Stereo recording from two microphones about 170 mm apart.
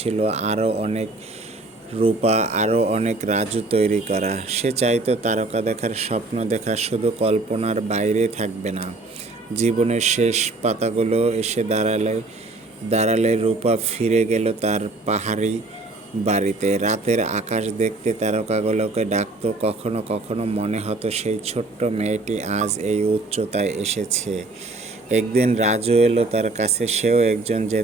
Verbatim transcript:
ছিল আরও অনেক রূপা, আরও অনেক রাজু তৈরি করা। সে চাইতো তারকা দেখার স্বপ্ন দেখা শুধু কল্পনার বাইরে থাকবে না, জীবনের শেষ পাতাগুলো এসে দাঁড়ালে দাঁড়ালে রূপা ফিরে গেল তার পাহাড়ি বাড়িতে। রাতের আকাশ দেখতে তারকাগুলোকে ডাকতো, কখনো কখনো মনে হতো সেই ছোট্ট মেয়েটি আজ এই উচ্চতায় এসেছে। একদিন রাজু এলো তার কাছে, সেও একজন যে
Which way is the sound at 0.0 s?
35° right (ahead or behind).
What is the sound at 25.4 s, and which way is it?
Speech, 40° right (ahead or behind).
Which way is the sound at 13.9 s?
40° right (ahead or behind).